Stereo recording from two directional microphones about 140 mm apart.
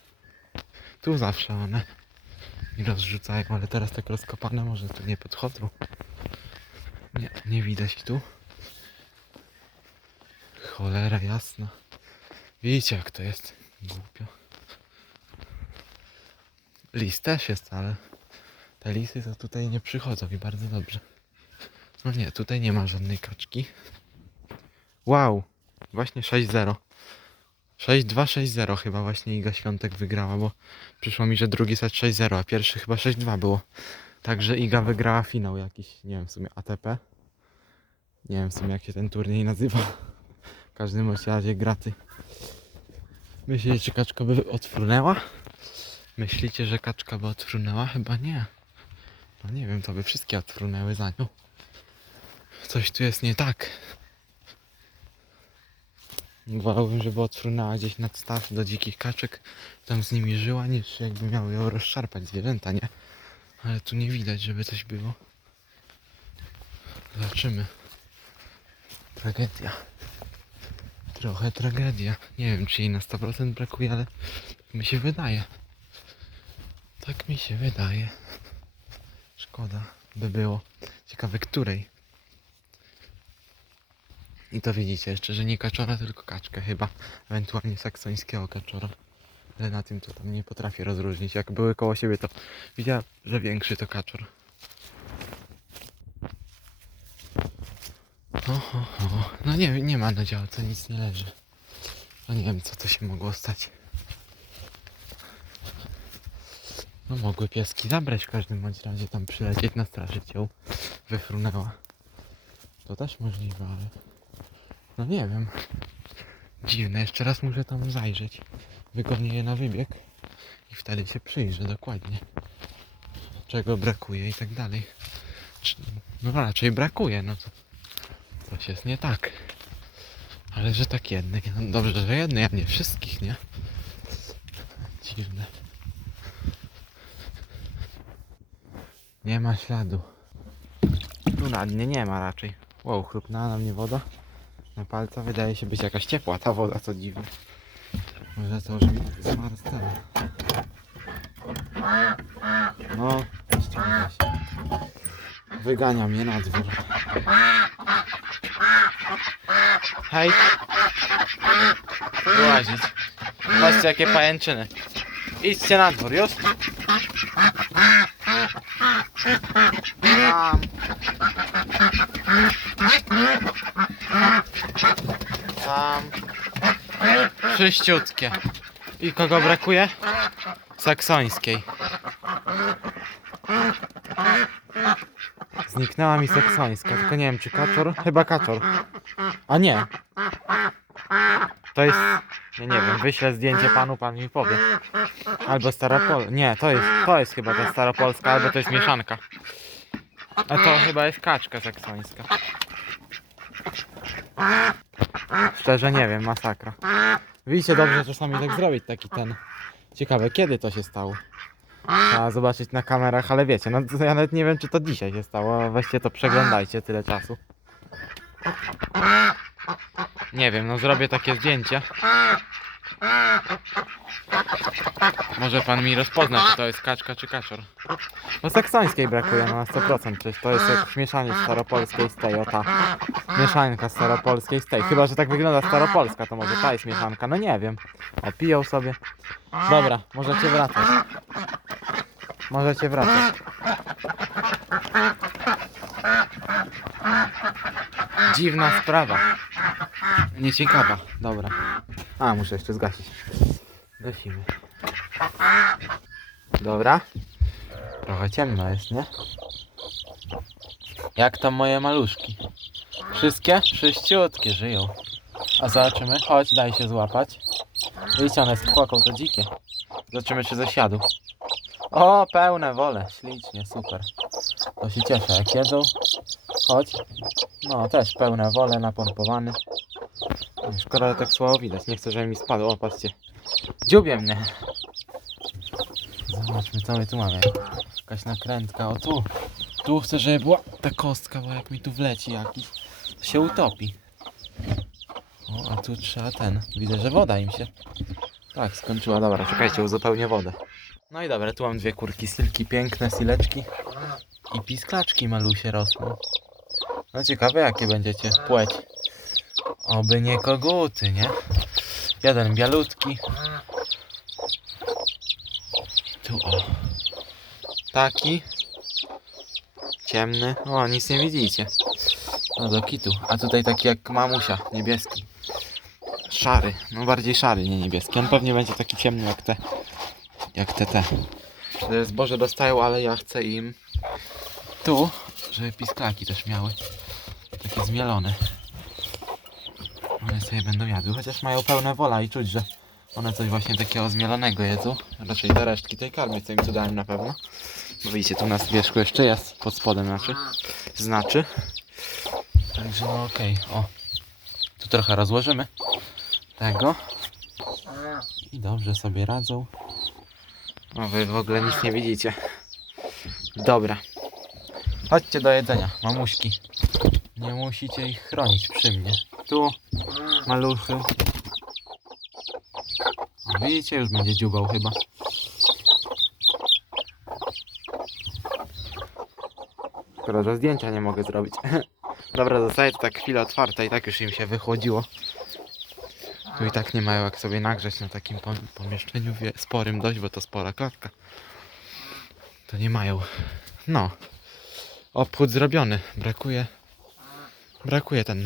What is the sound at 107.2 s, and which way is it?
Speech, 40° right (ahead or behind).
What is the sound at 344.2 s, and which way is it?
Speech, 15° right (ahead or behind).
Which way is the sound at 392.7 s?
10° right (ahead or behind).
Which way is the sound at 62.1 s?
30° right (ahead or behind).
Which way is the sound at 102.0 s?
35° right (ahead or behind).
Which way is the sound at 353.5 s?
20° right (ahead or behind).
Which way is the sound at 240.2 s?
20° right (ahead or behind).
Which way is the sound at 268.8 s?
40° right (ahead or behind).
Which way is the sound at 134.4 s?
20° right (ahead or behind).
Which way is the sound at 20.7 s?
25° left (ahead or behind).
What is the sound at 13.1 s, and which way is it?
Speech, 10° left (ahead or behind).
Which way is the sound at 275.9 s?
80° right.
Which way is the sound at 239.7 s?
40° right (ahead or behind).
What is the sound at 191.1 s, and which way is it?
Speech, 5° right (ahead or behind).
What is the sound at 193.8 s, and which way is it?
Speech, 15° right (ahead or behind).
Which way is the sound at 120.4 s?
30° right (ahead or behind).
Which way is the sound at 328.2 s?
55° right (ahead or behind).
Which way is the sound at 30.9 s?
15° left (ahead or behind).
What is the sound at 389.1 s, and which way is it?
Speech, centre (ahead or behind).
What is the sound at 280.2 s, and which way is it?
Chicken, 35° right (ahead or behind).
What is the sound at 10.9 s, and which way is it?
Speech, 10° right (ahead or behind).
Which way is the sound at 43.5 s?
55° right (ahead or behind).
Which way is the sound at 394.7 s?
35° right (ahead or behind).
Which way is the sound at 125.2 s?
Centre (ahead or behind).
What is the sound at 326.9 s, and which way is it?
Speech, 20° right (ahead or behind).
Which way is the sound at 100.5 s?
20° right (ahead or behind).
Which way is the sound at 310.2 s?
15° right (ahead or behind).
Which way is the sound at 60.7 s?
35° right (ahead or behind).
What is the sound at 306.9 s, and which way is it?
Speech, 15° right (ahead or behind).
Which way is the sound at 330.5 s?
90° right.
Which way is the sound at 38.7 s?
50° right (ahead or behind).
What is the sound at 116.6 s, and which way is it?
Speech, 15° right (ahead or behind).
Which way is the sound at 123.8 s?
20° right (ahead or behind).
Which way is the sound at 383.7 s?
5° right (ahead or behind).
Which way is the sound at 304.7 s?
25° right (ahead or behind).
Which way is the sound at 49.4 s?
30° right (ahead or behind).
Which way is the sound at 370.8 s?
25° right (ahead or behind).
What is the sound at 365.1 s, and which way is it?
Speech, 25° right (ahead or behind).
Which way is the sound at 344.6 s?
35° right (ahead or behind).